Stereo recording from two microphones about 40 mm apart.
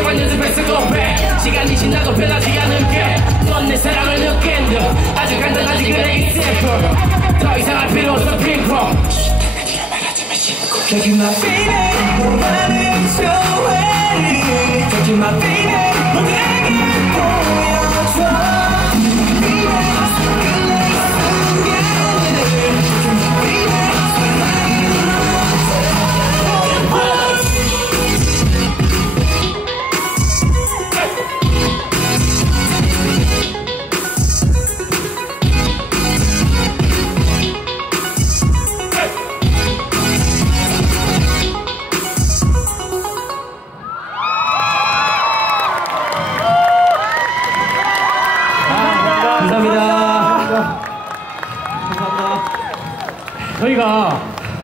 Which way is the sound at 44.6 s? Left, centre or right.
Left.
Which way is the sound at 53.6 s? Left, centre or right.
Right.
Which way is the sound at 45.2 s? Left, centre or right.
Left.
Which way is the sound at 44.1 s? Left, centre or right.
Left.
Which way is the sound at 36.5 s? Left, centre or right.
Right.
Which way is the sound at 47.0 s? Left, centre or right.
Right.